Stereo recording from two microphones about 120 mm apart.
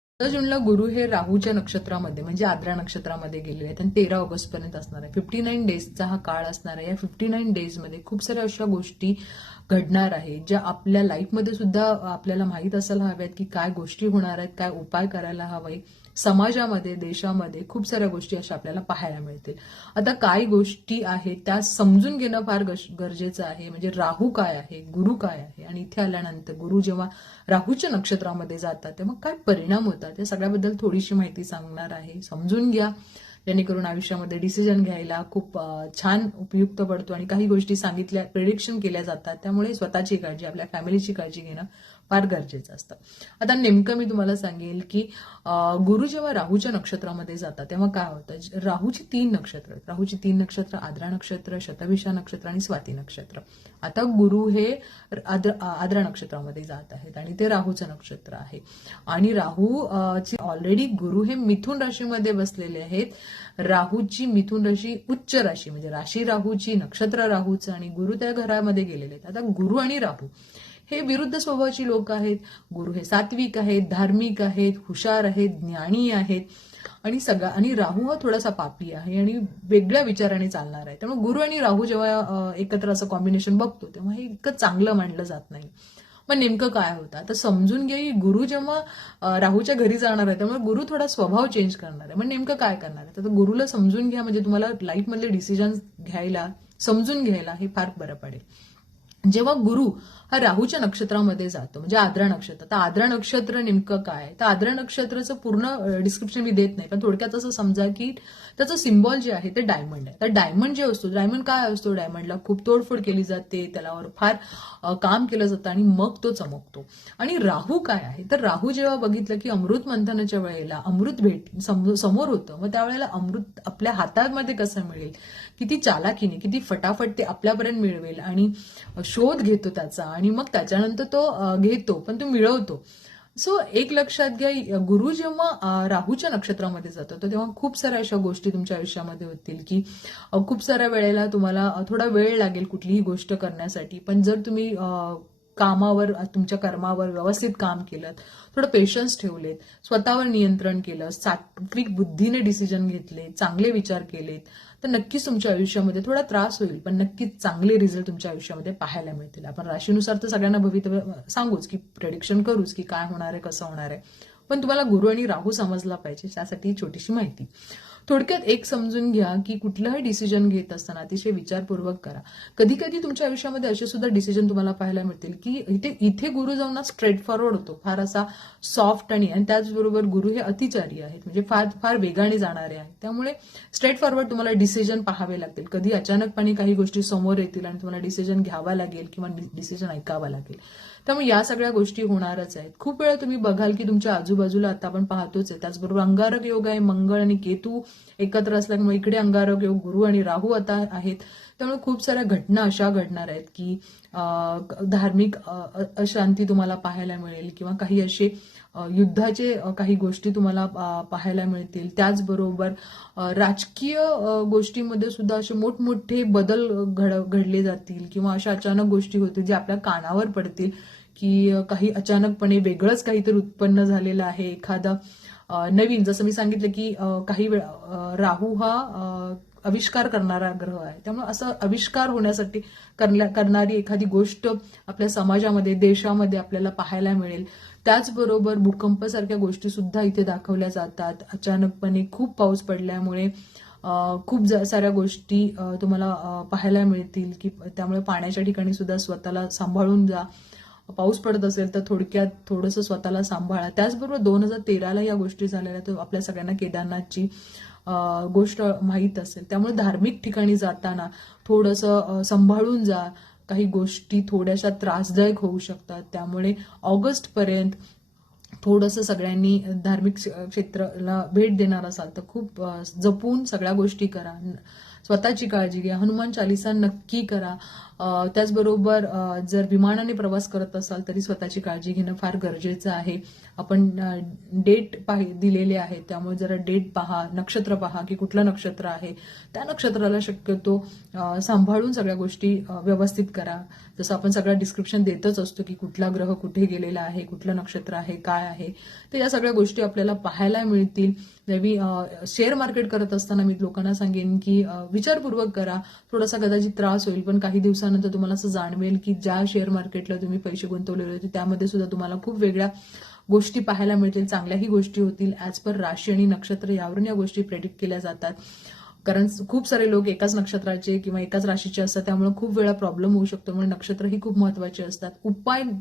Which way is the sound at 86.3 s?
35° right (ahead or behind).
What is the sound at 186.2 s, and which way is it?
Speech, 35° right (ahead or behind).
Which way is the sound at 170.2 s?
35° right (ahead or behind).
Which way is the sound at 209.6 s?
35° right (ahead or behind).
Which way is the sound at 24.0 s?
35° right (ahead or behind).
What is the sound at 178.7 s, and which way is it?
Speech, 35° right (ahead or behind).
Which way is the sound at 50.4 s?
35° right (ahead or behind).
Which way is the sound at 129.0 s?
35° right (ahead or behind).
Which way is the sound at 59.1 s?
30° right (ahead or behind).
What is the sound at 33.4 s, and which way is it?
Speech, 35° right (ahead or behind).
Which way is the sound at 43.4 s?
35° right (ahead or behind).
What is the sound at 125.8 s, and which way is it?
Speech, 35° right (ahead or behind).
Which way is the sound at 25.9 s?
35° right (ahead or behind).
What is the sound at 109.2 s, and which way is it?
Speech, 35° right (ahead or behind).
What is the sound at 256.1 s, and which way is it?
Speech, 35° right (ahead or behind).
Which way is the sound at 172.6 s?
30° right (ahead or behind).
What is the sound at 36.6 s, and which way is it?
Speech, 35° right (ahead or behind).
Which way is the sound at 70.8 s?
35° right (ahead or behind).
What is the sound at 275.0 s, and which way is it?
Speech, 35° right (ahead or behind).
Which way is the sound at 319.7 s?
35° right (ahead or behind).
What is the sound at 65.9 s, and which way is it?
Speech, 35° right (ahead or behind).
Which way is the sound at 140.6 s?
35° right (ahead or behind).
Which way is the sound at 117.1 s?
30° right (ahead or behind).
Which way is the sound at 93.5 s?
40° right (ahead or behind).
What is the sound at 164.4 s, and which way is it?
Speech, 35° right (ahead or behind).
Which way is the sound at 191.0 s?
35° right (ahead or behind).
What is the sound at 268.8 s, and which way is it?
Speech, 30° right (ahead or behind).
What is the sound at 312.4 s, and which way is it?
Speech, 35° right (ahead or behind).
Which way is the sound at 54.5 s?
35° right (ahead or behind).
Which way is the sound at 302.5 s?
35° right (ahead or behind).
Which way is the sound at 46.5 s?
35° right (ahead or behind).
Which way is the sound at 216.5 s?
35° right (ahead or behind).